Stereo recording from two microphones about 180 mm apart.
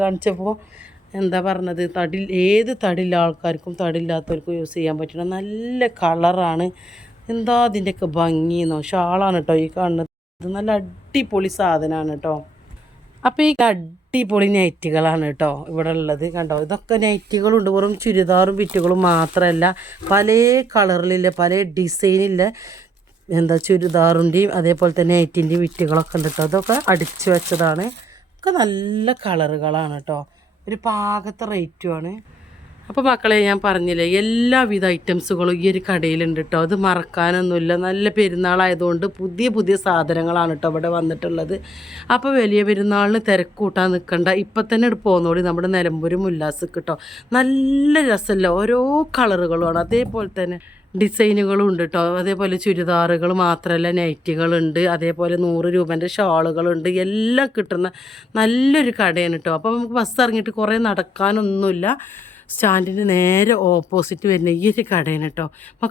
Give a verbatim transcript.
കാണിച്ചപ്പോൾ എന്താ പറഞ്ഞത്, തടി ഏത് തടിയുള്ള ആൾക്കാർക്കും തടിയില്ലാത്തവർക്കും യൂസ് ചെയ്യാൻ പറ്റുന്ന നല്ല കളറാണ്. എന്താ അതിൻ്റെയൊക്കെ ഭംഗിയെന്നോ. ഷാളാണ് കേട്ടോ ഈ കാണുന്നത്. നല്ല അടിപൊളി സാധനമാണ് കേട്ടോ. അപ്പോൾ ഈ അടിപൊളി നൈറ്റുകളാണ് കേട്ടോ ഇവിടെ ഉള്ളത്. കണ്ടോ, ഇതൊക്കെ നൈറ്റുകളുണ്ട്. വെറും ചുരിദാറും ബിറ്റുകളും മാത്രമല്ല, പല കളറിലുള്ള പല ഡിസൈനിലെ എന്താ ചുരിദാറിൻ്റെയും അതേപോലെ തന്നെ നൈറ്റിൻ്റെയും വിറ്റുകളൊക്കെ ഉണ്ട് കേട്ടോ. അതൊക്കെ അടിച്ചു വെച്ചതാണ്. ഒക്കെ നല്ല കളറുകളാണ് കേട്ടോ. ഒരു പാകത്തെ റേറ്റുമാണ്. അപ്പോൾ മക്കളെ, ഞാൻ പറഞ്ഞില്ലേ എല്ലാവിധ ഐറ്റംസുകളും ഈ ഒരു കടയിലുണ്ട് കേട്ടോ. അത് മറക്കാനൊന്നുമില്ല. നല്ല പെരുന്നാളായതുകൊണ്ട് പുതിയ പുതിയ സാധനങ്ങളാണ് കേട്ടോ ഇവിടെ വന്നിട്ടുള്ളത്. അപ്പോൾ വലിയ പെരുന്നാളിന് തിരക്കൂട്ടാൻ നിൽക്കണ്ട, ഇപ്പം തന്നെ പോകുന്നോടി നമ്മുടെ നിലമ്പൂരും ഉല്ലാസക്ക് കേട്ടോ. നല്ല രസമല്ല, ഓരോ കളറുകളുമാണ്. അതേപോലെ തന്നെ ഡിസൈനുകളും ഉണ്ട് കേട്ടോ. അതേപോലെ ചുരിദാറുകൾ മാത്രമല്ല, നൈറ്റികളുണ്ട്. അതേപോലെ നൂറ് രൂപേൻ്റെ ഷാളുകളുണ്ട്. എല്ലാം കിട്ടുന്ന നല്ലൊരു കടയാണ് കേട്ടോ. അപ്പോൾ നമുക്ക് ബസ് ഇറങ്ങിയിട്ട് കുറേ നടക്കാനൊന്നുമില്ല. സ്റ്റാൻഡിന് നേരെ ഓപ്പോസിറ്റ് വരുന്ന ഈ ഒരു കടയാണ് കേട്ടോ.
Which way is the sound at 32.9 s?
5° right (ahead or behind).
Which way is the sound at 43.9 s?
5° right (ahead or behind).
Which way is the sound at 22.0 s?
15° right (ahead or behind).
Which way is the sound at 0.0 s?
10° right (ahead or behind).